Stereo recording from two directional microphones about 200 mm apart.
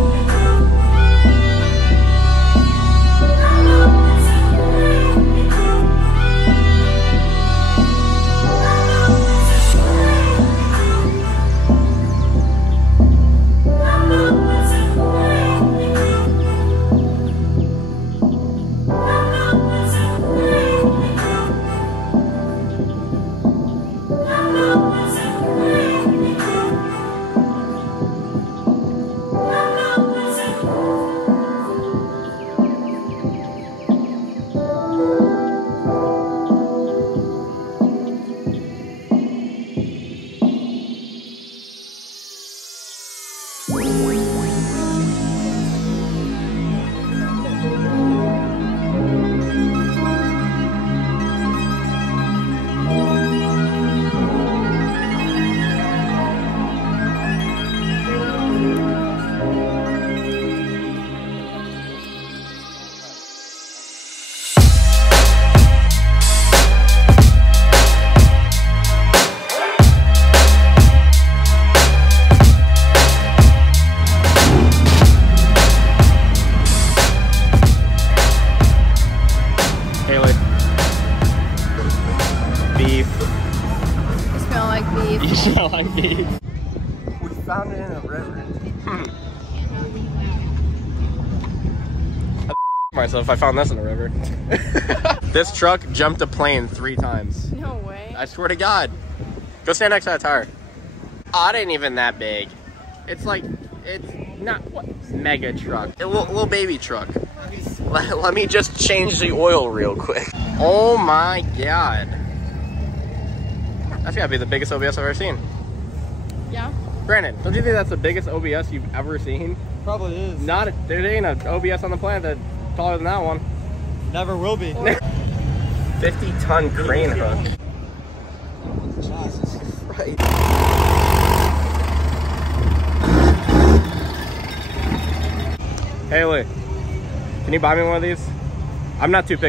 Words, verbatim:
Beef. You smell like beef. You smell like beef. We found it in a river. Hmm. I'd myself if I found this in a river. This truck jumped a plane three times. No way. I swear to God. Go stand next to that tire. Oh, it ain't even that big. It's like, it's not, what? Mega truck. A little, little baby truck. Let, let me just change the oil real quick. Oh my God. That's gotta be the biggest O B S I've ever seen. Yeah. Brandon, don't you think that's the biggest O B S you've ever seen? Probably is. Not a, there ain't an O B S on the planet that's taller than that one. Never will be. fifty ton crane hook. Jesus Christ. Haley, can you buy me one of these? I'm not too big.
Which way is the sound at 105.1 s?
Centre (ahead or behind).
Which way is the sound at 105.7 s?
15° left (ahead or behind).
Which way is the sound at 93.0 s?
15° left (ahead or behind).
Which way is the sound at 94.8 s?
5° left (ahead or behind).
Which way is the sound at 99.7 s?
10° left (ahead or behind).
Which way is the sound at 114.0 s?
10° left (ahead or behind).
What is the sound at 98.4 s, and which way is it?
Speech, 25° left (ahead or behind).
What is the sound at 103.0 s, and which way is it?
Speech, 20° left (ahead or behind).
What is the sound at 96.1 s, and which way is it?
Speech, 20° left (ahead or behind).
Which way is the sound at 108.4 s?
5° left (ahead or behind).